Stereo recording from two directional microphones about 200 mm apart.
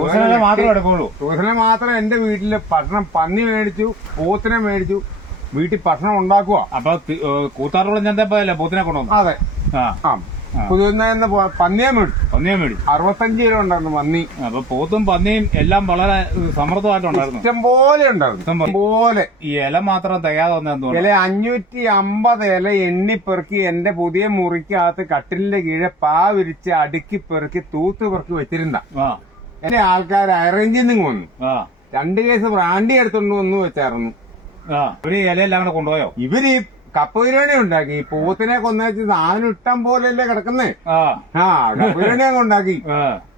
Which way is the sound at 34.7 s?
10° right (ahead or behind).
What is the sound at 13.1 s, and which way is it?
A man's voice, 15° right (ahead or behind).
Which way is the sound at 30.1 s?
15° right (ahead or behind).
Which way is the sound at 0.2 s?
10° right (ahead or behind).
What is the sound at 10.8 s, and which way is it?
A man's voice, 20° right (ahead or behind).